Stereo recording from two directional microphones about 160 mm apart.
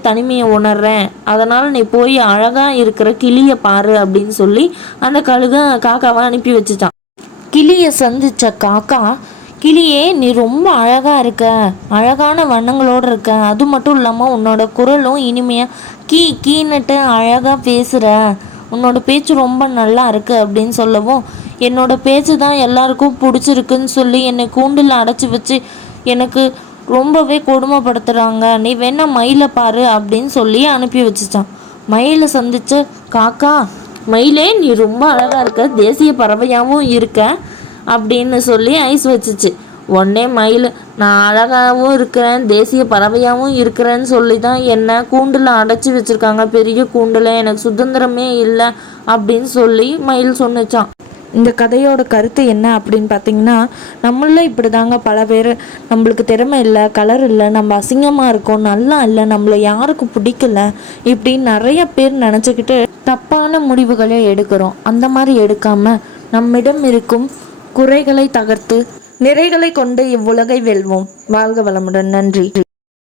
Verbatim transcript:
தனிமையை உணர்றேன், அதனால் நீ போய் அழகாக இருக்கிற கிளியை பாரு அப்படின்னு சொல்லி அந்த கழுதை காக்காவை அனுப்பி வச்சுட்டான். கிளியை சந்தித்த காக்கா, கிளியே நீ ரொம்ப அழகாக இருக்க, அழகான வண்ணங்களோடு இருக்க, அது மட்டும் இல்லாமல் உன்னோட குரலும் இனிமையாக கீ கீன்னுட்டு அழகாக பேசுகிற, உன்னோட பேச்சு ரொம்ப நல்லா இருக்குது அப்படின்னு சொல்லவும், என்னோட பேச்சு தான் எல்லாருக்கும் பிடிச்சிருக்குன்னு சொல்லி என்னை கூண்டில் அடைச்சி வச்சு எனக்கு ரொம்பவே கொடுமைப்படுத்துகிறாங்க, நீ வேணா மயிலை பாரு அப்படின்னு சொல்லி அனுப்பி வச்சுட்டான். மயிலை சந்திச்சு காக்கா, மயிலே நீ ரொம்ப அழகாக இருக்க, தேசிய பறவையாகவும் இருக்க அப்படின்னு சொல்லி ஐஸ் வச்சுச்சு. உடனே மயில், நான் அழகாகவும் இருக்கிறேன், தேசிய பறவையாகவும் இருக்கிறேன்னு சொல்லி தான் என்னை கூண்டில் அடைச்சி வச்சுருக்காங்க, பெரிய கூண்டில், எனக்கு சுதந்திரமே இல்லை அப்படின்னு சொல்லி மயில் சொன்னிச்சான். இந்த கதையோட கருத்து என்ன அப்படின்னு பார்த்தீங்கன்னா, நம்மள இப்படி தாங்க பல பேர், நம்மளுக்கு திறமை இல்லை, கலர் இல்லை, நம்ம அசிங்கமாக இருக்கோம், நல்லா இல்லை, நம்மளை யாருக்கும் பிடிக்கல, இப்படின்னு நிறைய பேர் நினச்சிக்கிட்டு தப்பான முடிவுகளை எடுக்கிறோம். அந்த மாதிரி எடுக்காமல் நம்மிடம் இருக்கும் குறைகளை தகர்த்து நிறைகளை கொண்டு இவ்வுலகை வெல்வோம். வாழ்க வளமுடன். நன்றி.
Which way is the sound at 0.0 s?
40° left (ahead or behind).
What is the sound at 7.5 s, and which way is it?
Speech, 55° left (ahead or behind).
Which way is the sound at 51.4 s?
80° left.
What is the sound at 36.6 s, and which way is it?
A woman's voice, 40° left (ahead or behind).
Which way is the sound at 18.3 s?
35° left (ahead or behind).